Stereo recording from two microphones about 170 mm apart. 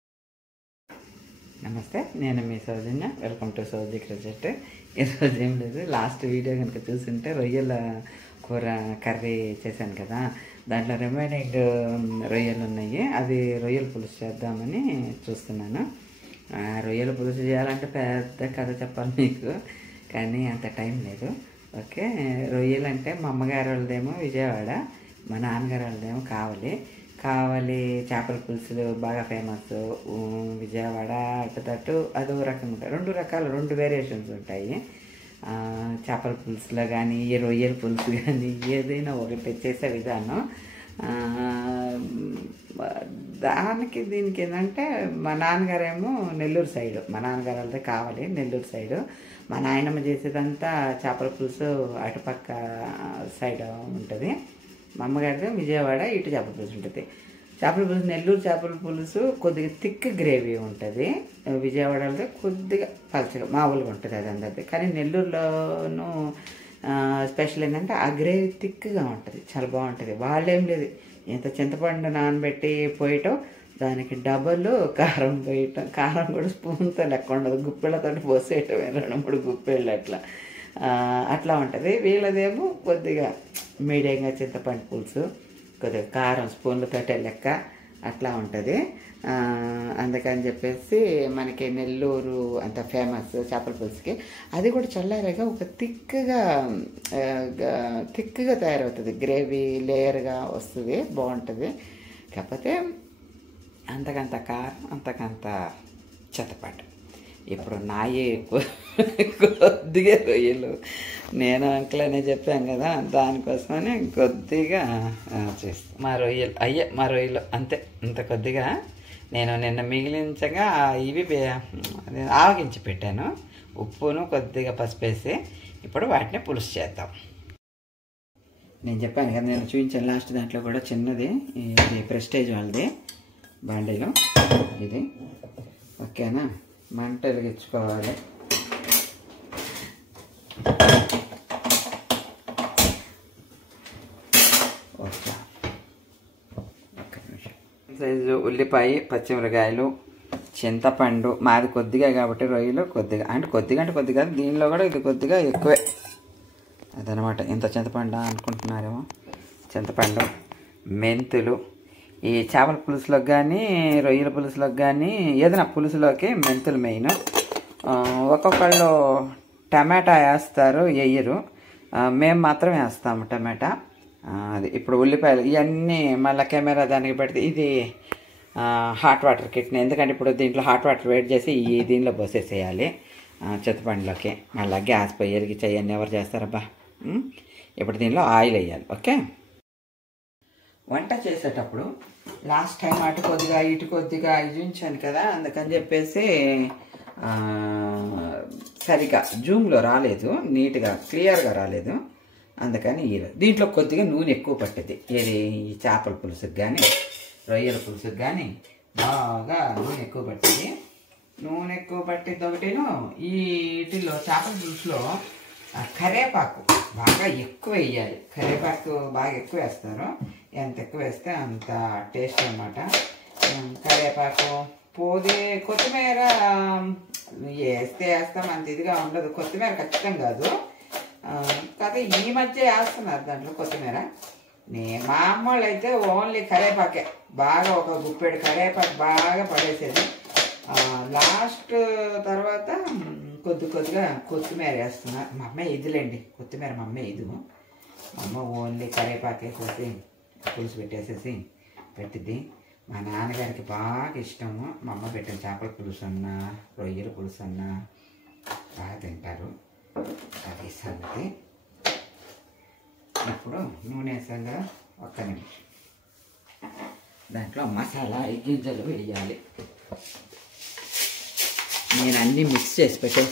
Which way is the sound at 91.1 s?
5° right (ahead or behind).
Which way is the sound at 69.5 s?
5° right (ahead or behind).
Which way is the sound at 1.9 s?
5° right (ahead or behind).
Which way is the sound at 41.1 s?
10° right (ahead or behind).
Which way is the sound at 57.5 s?
10° right (ahead or behind).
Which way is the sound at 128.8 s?
40° left (ahead or behind).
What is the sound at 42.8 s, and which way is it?
Speech, 10° right (ahead or behind).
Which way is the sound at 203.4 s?
65° left (ahead or behind).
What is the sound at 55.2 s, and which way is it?
Speech, 5° right (ahead or behind).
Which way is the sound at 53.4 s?
10° right (ahead or behind).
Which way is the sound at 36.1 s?
5° right (ahead or behind).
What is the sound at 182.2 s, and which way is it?
Speech, centre (ahead or behind).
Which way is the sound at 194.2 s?
50° left (ahead or behind).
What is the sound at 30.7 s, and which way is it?
Speech, 5° right (ahead or behind).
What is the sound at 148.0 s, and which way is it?
Speech, 10° left (ahead or behind).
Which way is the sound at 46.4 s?
5° right (ahead or behind).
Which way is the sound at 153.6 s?
10° right (ahead or behind).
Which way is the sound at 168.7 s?
Centre (ahead or behind).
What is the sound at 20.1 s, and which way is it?
Speech, 5° right (ahead or behind).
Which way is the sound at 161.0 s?
Centre (ahead or behind).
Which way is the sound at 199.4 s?
60° left (ahead or behind).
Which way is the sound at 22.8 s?
5° right (ahead or behind).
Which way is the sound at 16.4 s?
5° right (ahead or behind).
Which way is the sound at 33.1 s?
5° right (ahead or behind).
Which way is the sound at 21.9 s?
5° right (ahead or behind).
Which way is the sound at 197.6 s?
55° left (ahead or behind).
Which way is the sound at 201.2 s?
65° left (ahead or behind).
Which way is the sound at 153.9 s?
5° left (ahead or behind).